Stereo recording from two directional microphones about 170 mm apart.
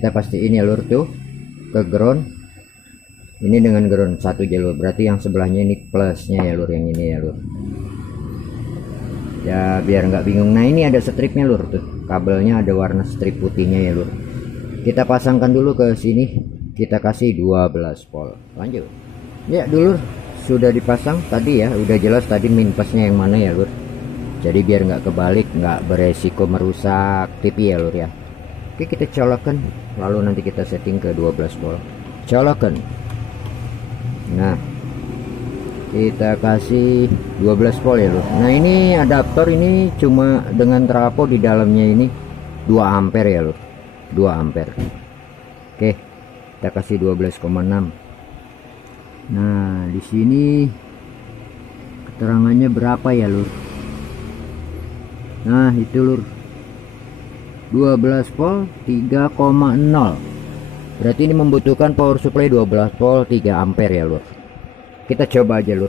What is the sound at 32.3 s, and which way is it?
A man's voice, 35° left (ahead or behind).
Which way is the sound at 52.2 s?
15° left (ahead or behind).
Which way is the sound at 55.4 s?
10° left (ahead or behind).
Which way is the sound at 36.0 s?
15° left (ahead or behind).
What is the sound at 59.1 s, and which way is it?
Speech, 15° left (ahead or behind).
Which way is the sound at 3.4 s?
20° left (ahead or behind).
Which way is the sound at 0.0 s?
20° left (ahead or behind).